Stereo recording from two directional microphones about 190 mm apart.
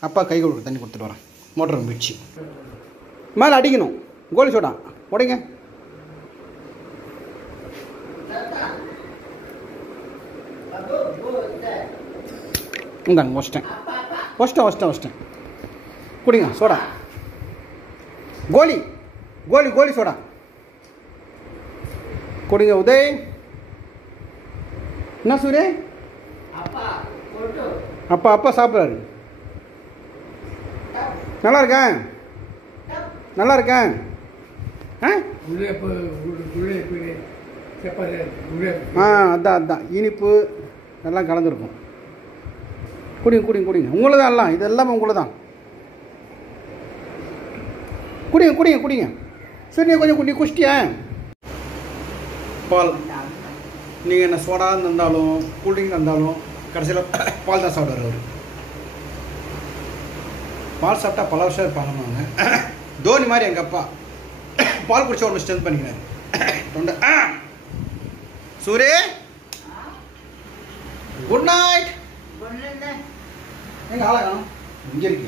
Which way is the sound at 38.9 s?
15° left (ahead or behind).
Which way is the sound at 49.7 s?
15° left (ahead or behind).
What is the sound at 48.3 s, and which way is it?
A man's voice, centre (ahead or behind).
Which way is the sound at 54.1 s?
15° right (ahead or behind).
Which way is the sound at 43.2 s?
5° left (ahead or behind).